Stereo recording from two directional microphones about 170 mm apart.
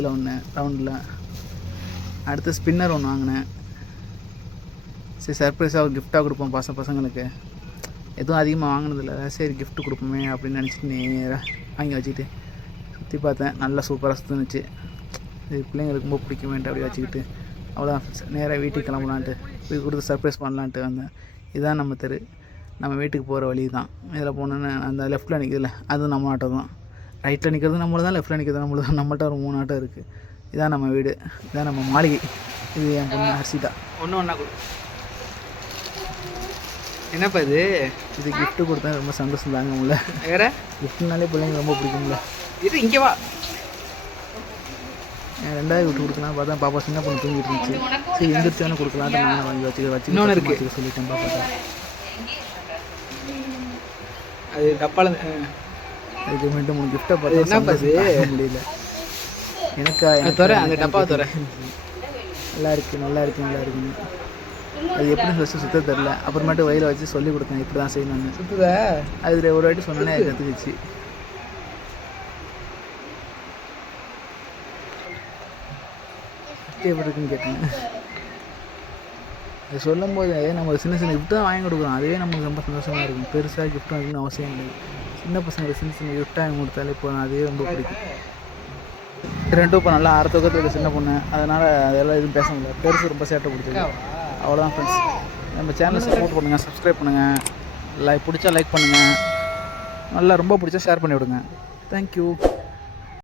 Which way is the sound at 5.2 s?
25° left (ahead or behind).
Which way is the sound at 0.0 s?
20° left (ahead or behind).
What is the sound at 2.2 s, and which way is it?
Speech, 20° left (ahead or behind).